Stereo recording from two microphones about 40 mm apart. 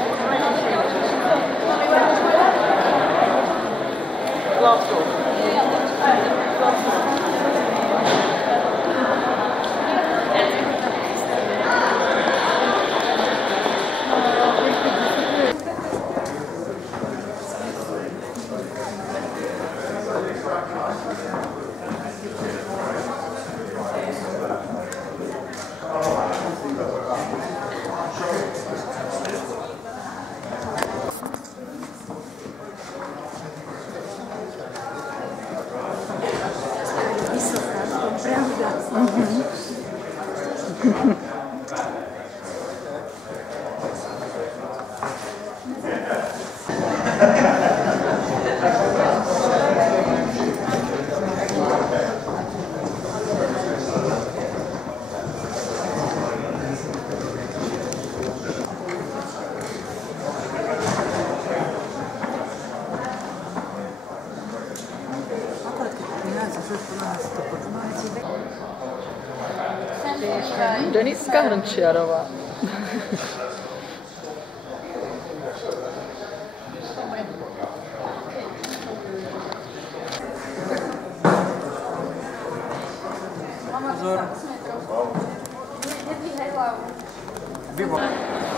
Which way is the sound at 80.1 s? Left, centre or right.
Centre.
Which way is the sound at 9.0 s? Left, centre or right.
Centre.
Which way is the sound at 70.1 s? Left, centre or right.
Right.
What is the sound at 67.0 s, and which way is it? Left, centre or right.
Speech, centre.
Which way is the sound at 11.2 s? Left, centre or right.
Centre.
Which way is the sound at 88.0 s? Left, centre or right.
Left.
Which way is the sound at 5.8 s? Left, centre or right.
Right.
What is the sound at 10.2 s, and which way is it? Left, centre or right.
Chatter, centre.